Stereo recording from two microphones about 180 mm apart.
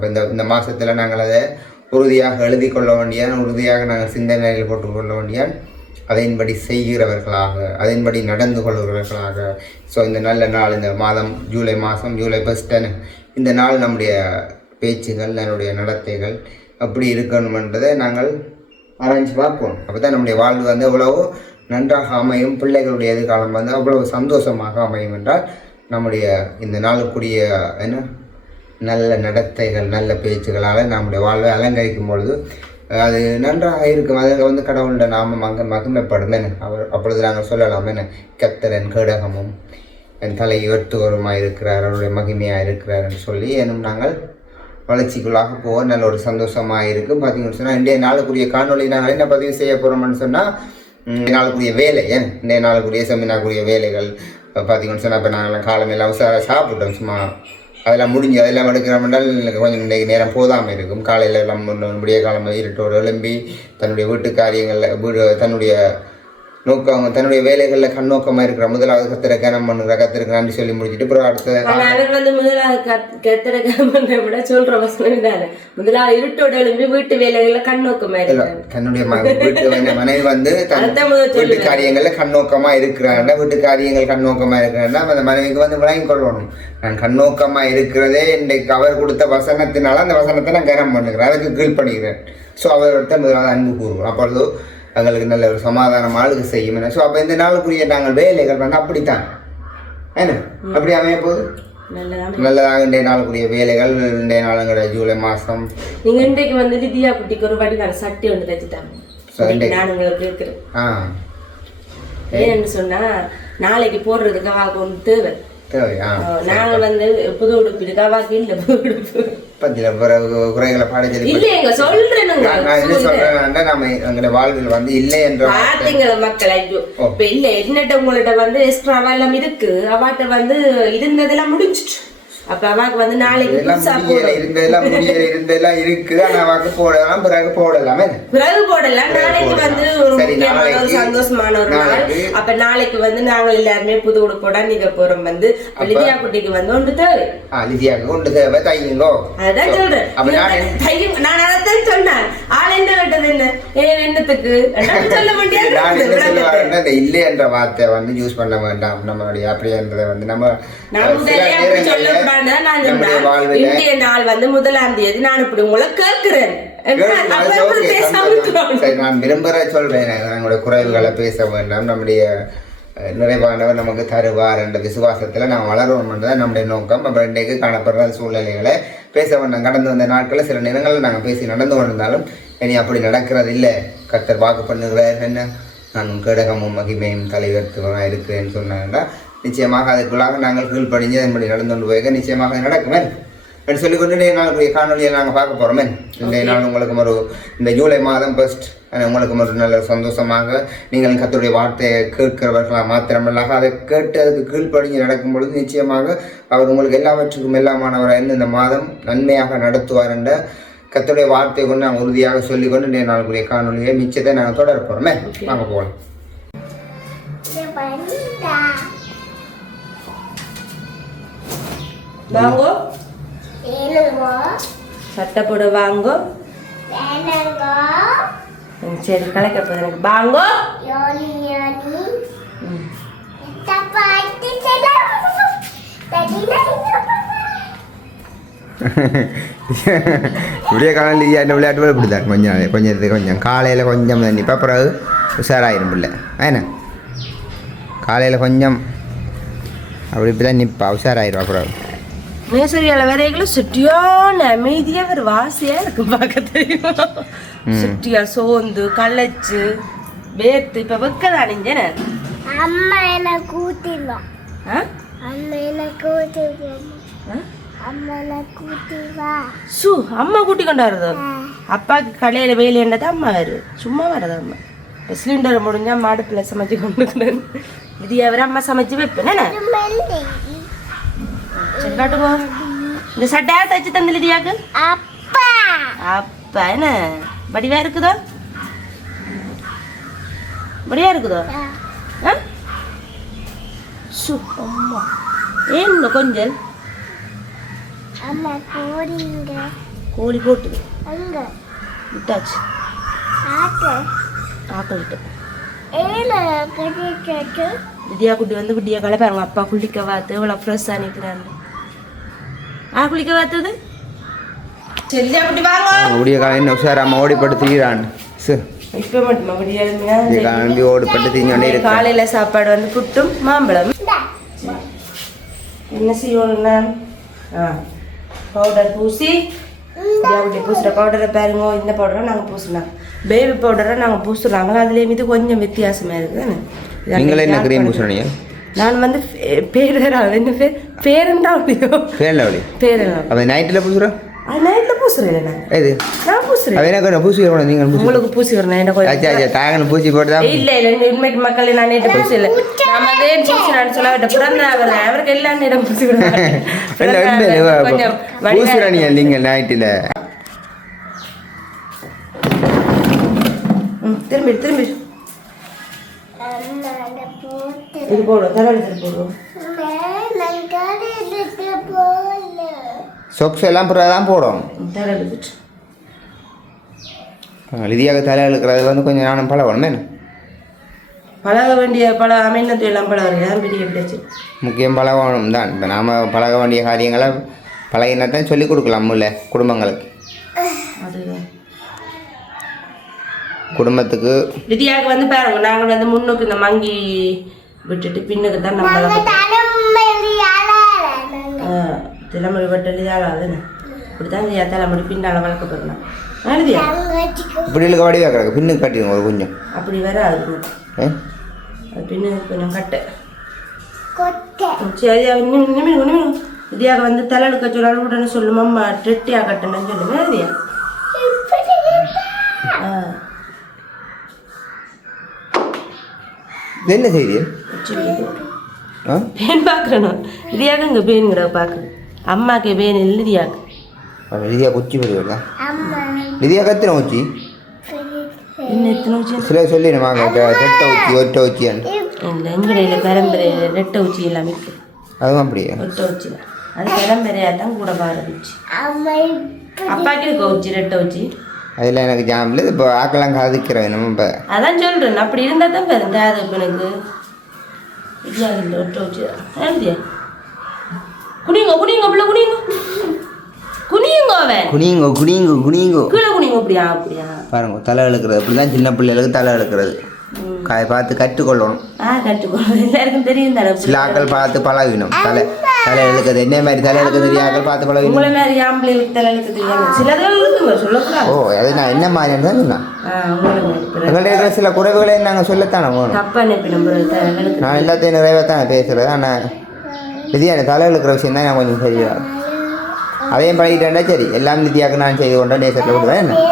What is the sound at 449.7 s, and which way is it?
A woman's voice, centre (ahead or behind).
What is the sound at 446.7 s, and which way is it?
A woman's voice, 5° left (ahead or behind).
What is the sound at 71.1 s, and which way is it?
A man's voice, centre (ahead or behind).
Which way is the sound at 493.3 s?
15° left (ahead or behind).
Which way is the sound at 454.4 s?
Centre (ahead or behind).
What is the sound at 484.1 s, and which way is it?
A man's voice, 10° left (ahead or behind).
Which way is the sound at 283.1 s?
Centre (ahead or behind).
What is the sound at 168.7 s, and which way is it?
A man's voice, centre (ahead or behind).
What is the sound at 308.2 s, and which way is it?
Speech, centre (ahead or behind).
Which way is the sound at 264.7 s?
Centre (ahead or behind).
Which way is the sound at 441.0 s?
15° left (ahead or behind).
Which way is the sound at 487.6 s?
15° left (ahead or behind).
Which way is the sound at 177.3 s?
Centre (ahead or behind).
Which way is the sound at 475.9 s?
25° left (ahead or behind).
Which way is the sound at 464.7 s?
5° left (ahead or behind).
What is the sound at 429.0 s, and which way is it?
A woman's voice, 5° left (ahead or behind).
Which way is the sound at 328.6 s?
Centre (ahead or behind).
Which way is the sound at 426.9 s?
15° left (ahead or behind).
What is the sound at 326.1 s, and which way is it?
Speech, centre (ahead or behind).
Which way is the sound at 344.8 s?
15° left (ahead or behind).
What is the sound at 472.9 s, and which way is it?
A man's voice, 10° right (ahead or behind).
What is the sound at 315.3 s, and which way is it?
A woman's voice, 20° right (ahead or behind).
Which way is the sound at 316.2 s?
5° left (ahead or behind).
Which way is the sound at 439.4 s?
15° left (ahead or behind).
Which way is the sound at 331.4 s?
5° right (ahead or behind).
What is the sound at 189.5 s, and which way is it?
Speech, centre (ahead or behind).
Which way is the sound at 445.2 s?
15° left (ahead or behind).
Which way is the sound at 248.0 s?
5° left (ahead or behind).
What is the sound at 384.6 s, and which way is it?
Speech, 10° left (ahead or behind).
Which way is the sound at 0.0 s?
Centre (ahead or behind).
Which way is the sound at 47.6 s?
Centre (ahead or behind).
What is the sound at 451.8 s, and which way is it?
Speech, 15° left (ahead or behind).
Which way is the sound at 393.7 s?
5° left (ahead or behind).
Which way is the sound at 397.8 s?
5° left (ahead or behind).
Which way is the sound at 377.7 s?
10° left (ahead or behind).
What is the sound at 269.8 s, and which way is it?
Speech, 5° left (ahead or behind).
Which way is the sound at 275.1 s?
Centre (ahead or behind).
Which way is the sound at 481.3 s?
15° left (ahead or behind).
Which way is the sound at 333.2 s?
Centre (ahead or behind).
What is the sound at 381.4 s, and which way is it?
Speech, 5° left (ahead or behind).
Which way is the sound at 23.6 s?
Centre (ahead or behind).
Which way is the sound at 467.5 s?
30° left (ahead or behind).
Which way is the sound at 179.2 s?
Centre (ahead or behind).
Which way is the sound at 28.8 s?
Centre (ahead or behind).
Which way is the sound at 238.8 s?
10° left (ahead or behind).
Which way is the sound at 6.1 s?
Centre (ahead or behind).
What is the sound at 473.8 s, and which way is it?
Speech, 20° left (ahead or behind).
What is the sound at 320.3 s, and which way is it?
Speech, 20° left (ahead or behind).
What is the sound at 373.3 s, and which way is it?
A woman's voice, 15° left (ahead or behind).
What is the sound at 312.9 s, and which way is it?
Speech, centre (ahead or behind).